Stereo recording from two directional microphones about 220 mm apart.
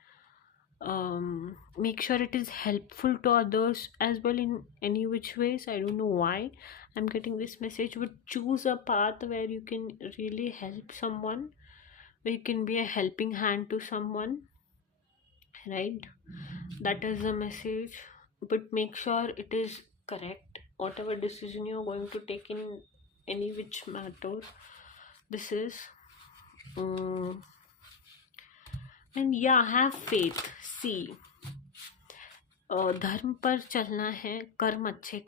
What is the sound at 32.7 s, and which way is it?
Speech, 35° left (ahead or behind).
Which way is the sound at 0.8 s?
40° left (ahead or behind).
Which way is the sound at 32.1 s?
35° left (ahead or behind).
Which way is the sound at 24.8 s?
35° left (ahead or behind).